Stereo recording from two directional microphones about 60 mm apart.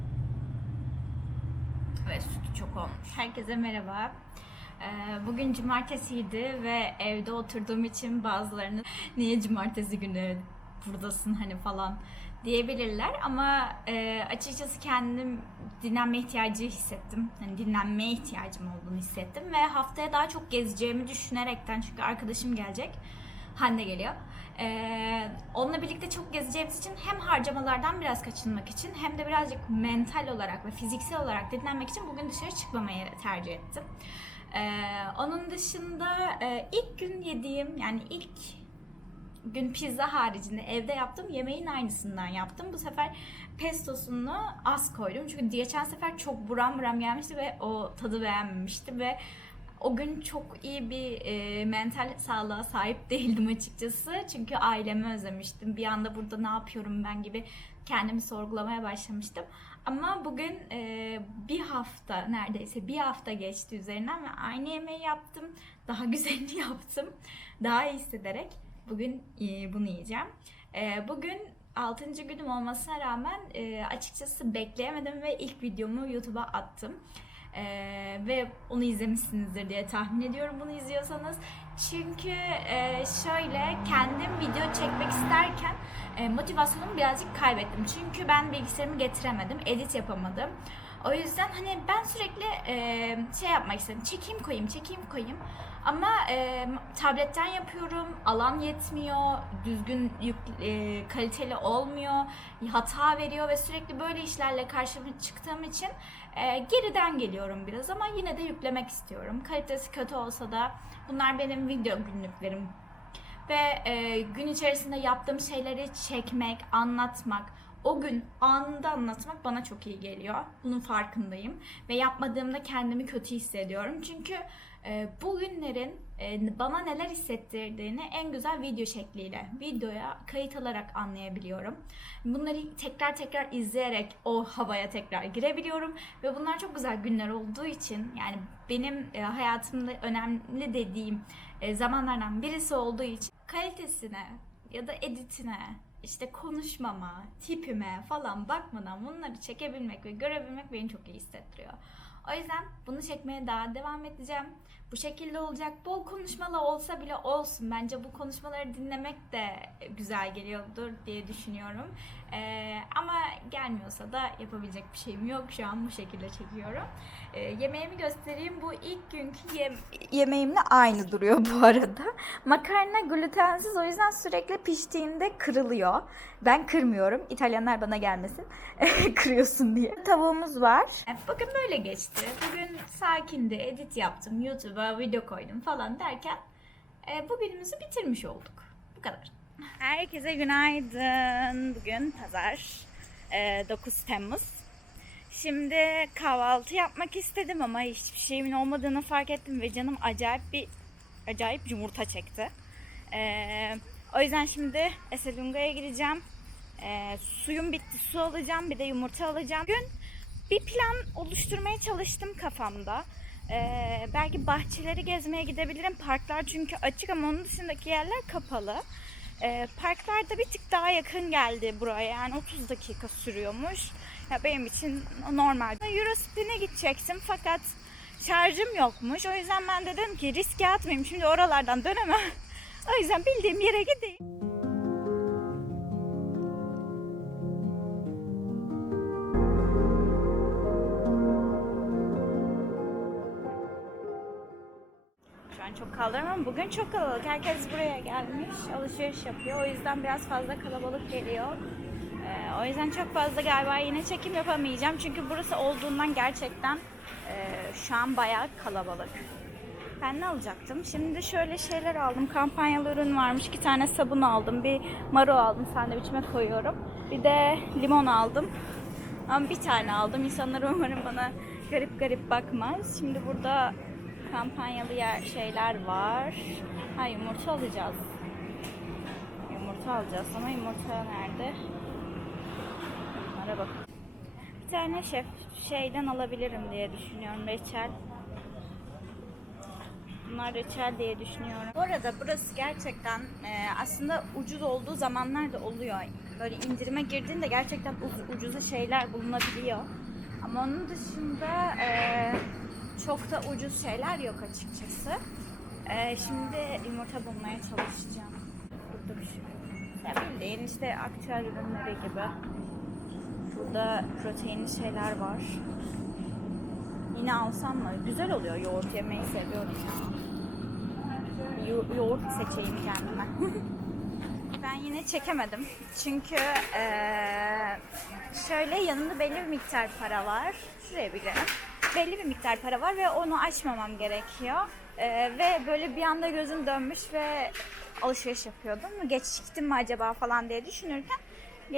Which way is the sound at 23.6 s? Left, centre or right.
Centre.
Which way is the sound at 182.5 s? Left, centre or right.
Right.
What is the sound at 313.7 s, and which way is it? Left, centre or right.
A woman's voice, right.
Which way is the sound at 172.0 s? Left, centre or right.
Right.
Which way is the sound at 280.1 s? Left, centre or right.
Right.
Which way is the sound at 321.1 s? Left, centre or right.
Right.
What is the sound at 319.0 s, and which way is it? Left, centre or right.
Vehicle, right.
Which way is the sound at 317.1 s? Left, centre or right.
Right.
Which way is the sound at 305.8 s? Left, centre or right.
Right.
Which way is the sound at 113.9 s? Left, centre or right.
Centre.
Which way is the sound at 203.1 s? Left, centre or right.
Right.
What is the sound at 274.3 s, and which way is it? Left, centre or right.
A woman's voice, centre.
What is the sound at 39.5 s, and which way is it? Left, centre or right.
A woman's voice, centre.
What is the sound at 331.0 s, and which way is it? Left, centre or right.
A woman's voice, right.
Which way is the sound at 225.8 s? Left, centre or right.
Right.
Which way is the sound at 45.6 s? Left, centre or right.
Centre.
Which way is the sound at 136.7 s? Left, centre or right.
Centre.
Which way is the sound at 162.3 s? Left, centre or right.
Centre.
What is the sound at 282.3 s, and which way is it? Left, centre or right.
Vehicle, right.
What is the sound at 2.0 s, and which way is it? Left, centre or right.
A woman's voice, right.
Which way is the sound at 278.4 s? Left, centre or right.
Right.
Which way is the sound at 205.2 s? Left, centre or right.
Centre.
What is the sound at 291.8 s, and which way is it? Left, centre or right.
A woman's voice, centre.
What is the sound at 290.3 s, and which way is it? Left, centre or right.
Speech, right.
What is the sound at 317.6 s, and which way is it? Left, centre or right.
A woman's voice, right.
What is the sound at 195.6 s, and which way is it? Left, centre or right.
A woman's voice, right.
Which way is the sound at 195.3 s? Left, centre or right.
Right.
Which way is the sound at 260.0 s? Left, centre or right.
Right.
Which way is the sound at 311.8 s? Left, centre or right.
Right.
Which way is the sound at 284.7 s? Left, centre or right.
Right.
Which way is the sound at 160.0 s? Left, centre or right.
Centre.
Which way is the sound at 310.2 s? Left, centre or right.
Right.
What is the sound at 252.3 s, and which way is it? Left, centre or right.
A woman's voice, right.